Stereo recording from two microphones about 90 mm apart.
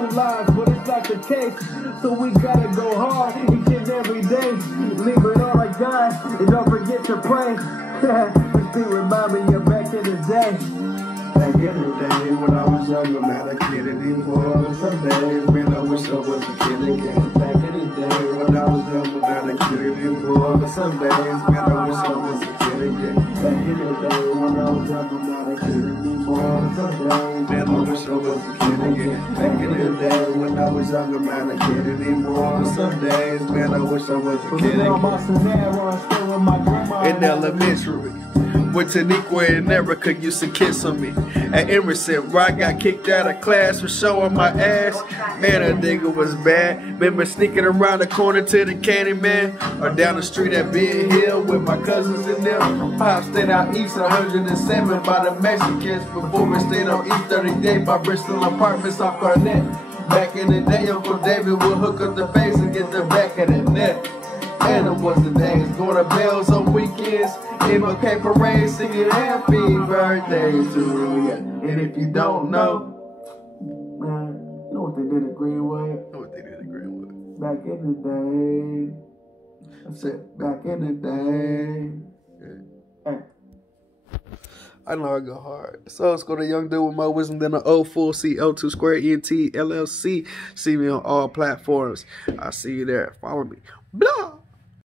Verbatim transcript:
lives, but it's not the case. So we gotta go hard each and every day. Leave it all like God and don't forget to pray. This beat remind me of back in the day. Back in the day when I was younger, not a kid anymore. Some days, man, I wish I was a kid again. Back in the day when I was younger, not a kid anymore. But some days, man, I wish I was a kid again. Back in the day when I was younger, not a kid anymore. Some days, man, I wish I was a kid again. Back in the day when I was younger, not a kid anymore. But some days, man, I wish I was a kid again. In elementary, with Taniqua and Erica used to kiss on me. At Emerson, where I got kicked out of class for showing my ass. Man, a nigga was bad. Remember sneaking around the corner to the Candyman, or down the street at Ben Hill with my cousins and them. Pop stayed out east one hundred seven by the Mexicans. Before we stayed on East thirty-eight by Bristol Apartments off Garnett. Back in the day, Uncle David would hook up the face and get the back of the neck. And it was the days, going to bells on weekends, M L K parade, singing happy birthday to you. And if you don't know, man, you know what they did at Greenwood? You know what they did at Greenwood? Back in the day. That's it. Back in the day. Yeah. Hey. I know I go hard. So let's go to Young Dude with more wisdom than an O full C O two square E N T L L C. See me on all platforms. I'll see you there. Follow me. Blah.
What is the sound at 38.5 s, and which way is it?
Music, 15° left (ahead or behind).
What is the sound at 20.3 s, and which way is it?
Music, 15° left (ahead or behind).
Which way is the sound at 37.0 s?
20° left (ahead or behind).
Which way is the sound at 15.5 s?
15° left (ahead or behind).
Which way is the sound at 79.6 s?
5° left (ahead or behind).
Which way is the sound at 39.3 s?
10° left (ahead or behind).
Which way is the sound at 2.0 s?
15° left (ahead or behind).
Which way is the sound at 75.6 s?
25° left (ahead or behind).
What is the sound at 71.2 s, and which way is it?
Music, 10° left (ahead or behind).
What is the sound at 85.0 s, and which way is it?
Speech, 5° right (ahead or behind).